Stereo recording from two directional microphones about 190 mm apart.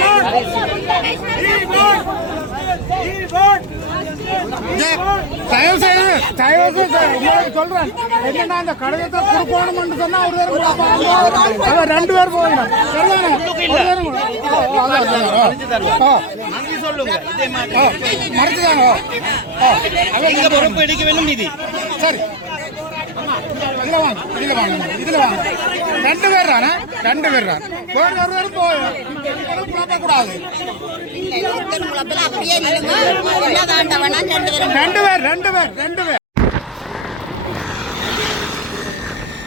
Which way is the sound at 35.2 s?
15° left (ahead or behind).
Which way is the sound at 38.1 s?
Centre (ahead or behind).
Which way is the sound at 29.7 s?
60° right (ahead or behind).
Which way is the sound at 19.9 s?
50° right (ahead or behind).